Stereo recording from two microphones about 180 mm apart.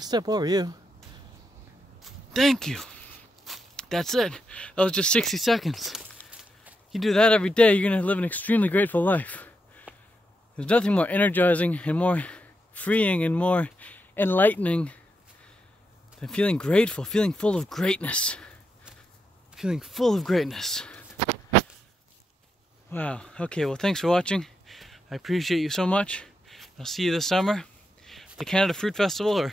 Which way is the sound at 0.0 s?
20° right (ahead or behind).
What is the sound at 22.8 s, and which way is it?
Speech, 10° left (ahead or behind).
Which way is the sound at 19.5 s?
Centre (ahead or behind).